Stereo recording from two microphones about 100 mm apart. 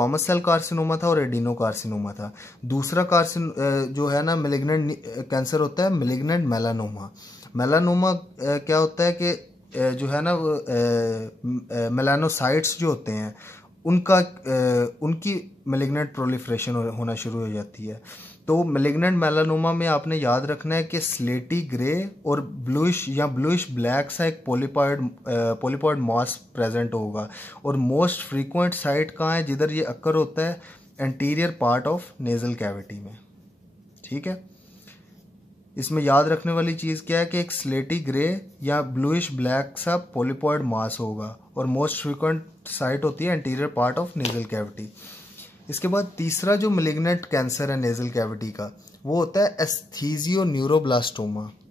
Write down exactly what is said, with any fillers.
Squamous cell carcinoma था और adeno carcinoma था। दूसरा कार्सिन जो है ना मैलिग्नेंट कैंसर होता है मैलिग्नेंट मेलानोमा। मेलानोमा क्या होता है कि जो है ना मेलानोसाइट्स जो होते हैं उनका उनकी मैलिग्नेंट प्रोलिफरेशन होना शुरू हो जाती है। तो मैलिग्नेंट मेलानोमा में आपने याद रखना है कि स्लेटी ग्रे और ब्लूइश या ब्लूइश ब्लैक सा एक पॉलीपॉइड पॉलीपॉइड मास प्रेजेंट होगा। और मोस्ट फ्रीक्वेंट साइट कहाँ है जिधर ये अक्कर होता है? Anterior part of nasal cavity में। ठीक है, इसमें याद रखने वाली चीज़ क्या है कि एक स्लेटी ग्रे या ब्लूइश ब्लैक सा पॉलीपॉइड मास होगा और मोस्ट फ्रीक्वेंट साइट होती है anterior part of nasal cavity. इसके बाद तीसरा जो मैलिग्नेंट कैंसर है नेजल कैविटी का वो होता है एस्थीजियो न्यूरोब्लास्टोमा।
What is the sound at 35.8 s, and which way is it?
Speech, 20° left (ahead or behind).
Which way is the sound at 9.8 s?
15° left (ahead or behind).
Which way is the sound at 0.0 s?
25° left (ahead or behind).